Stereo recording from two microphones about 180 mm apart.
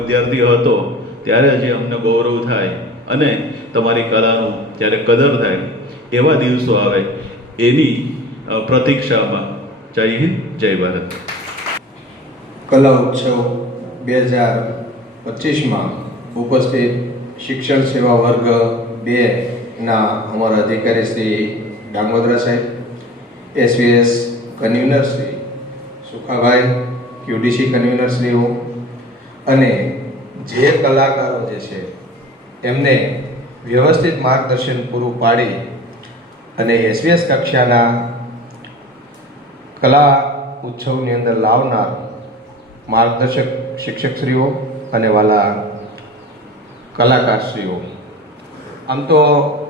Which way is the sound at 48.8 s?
65° right (ahead or behind).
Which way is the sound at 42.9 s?
60° right (ahead or behind).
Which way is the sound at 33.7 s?
60° right (ahead or behind).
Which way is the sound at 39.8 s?
55° right (ahead or behind).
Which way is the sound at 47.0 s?
65° right (ahead or behind).